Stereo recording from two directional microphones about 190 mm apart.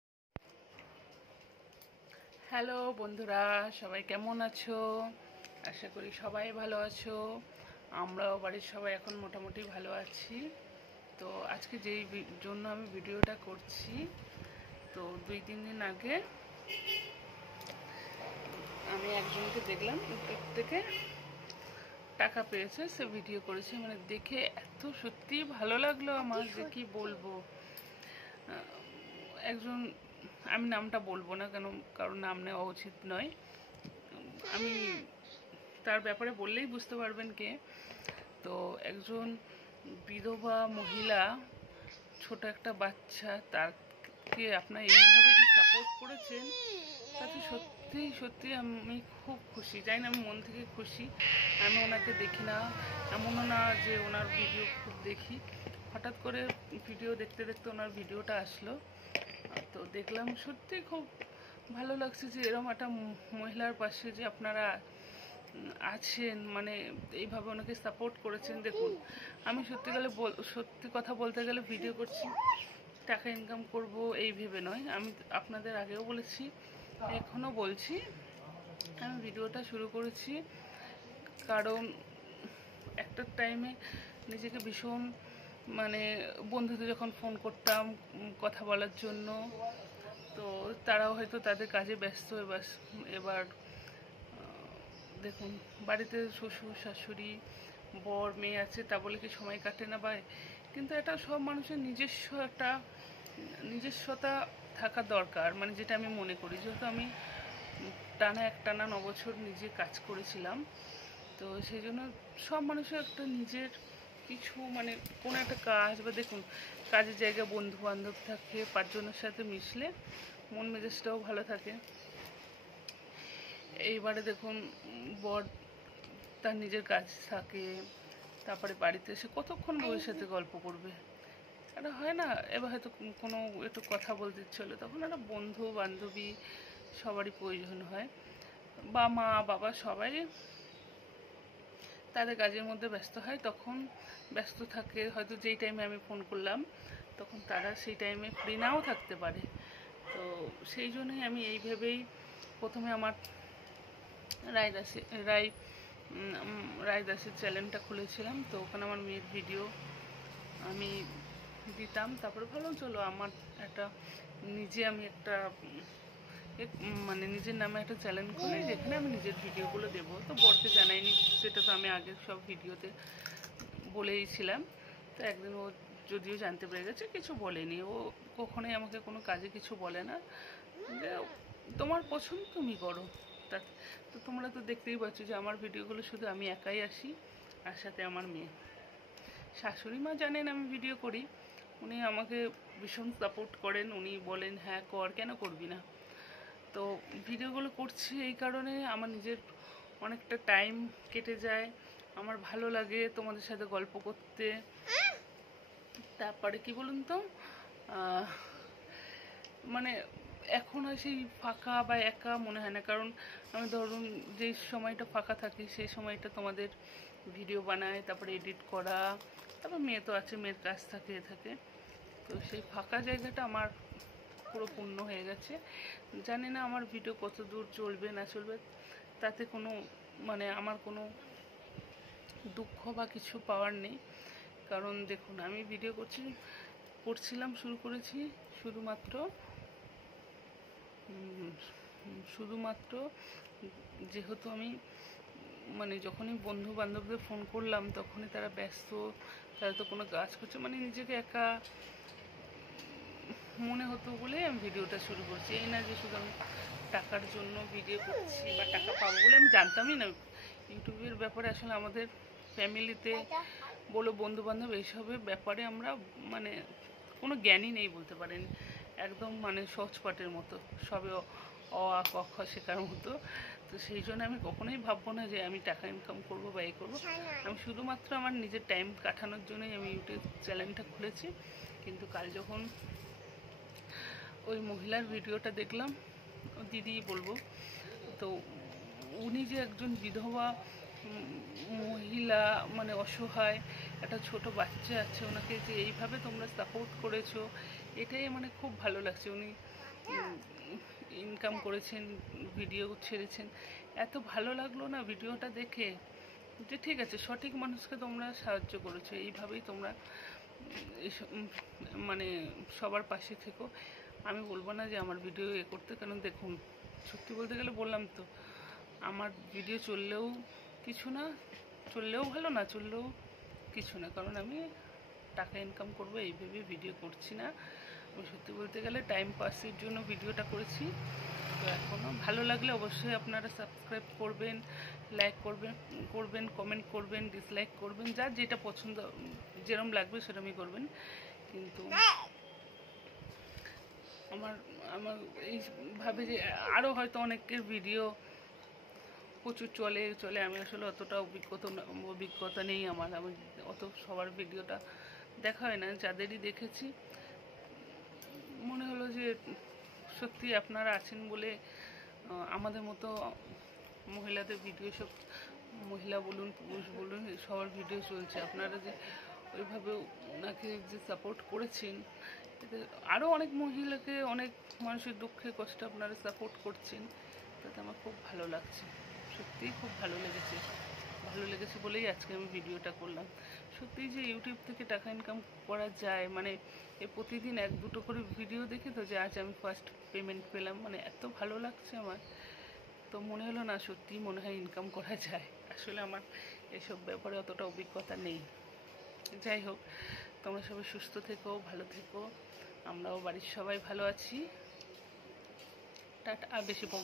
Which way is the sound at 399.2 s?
10° right (ahead or behind).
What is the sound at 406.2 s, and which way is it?
Speech, 5° right (ahead or behind).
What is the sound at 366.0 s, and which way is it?
Speech, 10° right (ahead or behind).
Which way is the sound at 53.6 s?
10° right (ahead or behind).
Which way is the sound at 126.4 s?
5° right (ahead or behind).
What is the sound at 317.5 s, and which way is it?
Speech, 10° right (ahead or behind).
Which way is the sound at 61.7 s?
10° right (ahead or behind).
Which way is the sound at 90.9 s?
10° right (ahead or behind).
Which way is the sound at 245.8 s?
10° right (ahead or behind).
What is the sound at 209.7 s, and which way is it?
Speech, 10° right (ahead or behind).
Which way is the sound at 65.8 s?
10° right (ahead or behind).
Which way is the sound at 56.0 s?
5° right (ahead or behind).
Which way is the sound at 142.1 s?
10° right (ahead or behind).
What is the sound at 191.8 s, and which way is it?
Speech, 5° right (ahead or behind).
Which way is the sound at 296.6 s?
5° right (ahead or behind).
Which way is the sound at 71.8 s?
15° right (ahead or behind).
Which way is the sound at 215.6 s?
5° right (ahead or behind).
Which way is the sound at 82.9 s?
5° right (ahead or behind).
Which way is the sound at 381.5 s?
5° right (ahead or behind).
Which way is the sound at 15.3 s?
5° right (ahead or behind).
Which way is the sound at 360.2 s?
10° right (ahead or behind).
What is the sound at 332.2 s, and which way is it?
Speech, 5° right (ahead or behind).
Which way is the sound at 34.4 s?
15° right (ahead or behind).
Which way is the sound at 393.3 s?
5° right (ahead or behind).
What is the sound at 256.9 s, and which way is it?
A man's voice, 5° right (ahead or behind).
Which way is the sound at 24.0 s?
10° right (ahead or behind).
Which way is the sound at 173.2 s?
10° right (ahead or behind).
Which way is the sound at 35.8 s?
5° right (ahead or behind).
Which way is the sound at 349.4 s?
10° right (ahead or behind).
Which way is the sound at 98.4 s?
10° right (ahead or behind).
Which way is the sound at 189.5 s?
5° right (ahead or behind).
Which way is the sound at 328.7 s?
5° right (ahead or behind).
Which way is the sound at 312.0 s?
10° right (ahead or behind).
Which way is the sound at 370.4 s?
10° right (ahead or behind).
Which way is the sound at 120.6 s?
10° right (ahead or behind).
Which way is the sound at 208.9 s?
10° right (ahead or behind).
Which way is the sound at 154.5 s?
10° right (ahead or behind).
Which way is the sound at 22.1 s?
5° right (ahead or behind).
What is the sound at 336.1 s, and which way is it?
Speech, 5° right (ahead or behind).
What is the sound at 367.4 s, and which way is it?
Speech, 10° right (ahead or behind).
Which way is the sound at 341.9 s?
5° right (ahead or behind).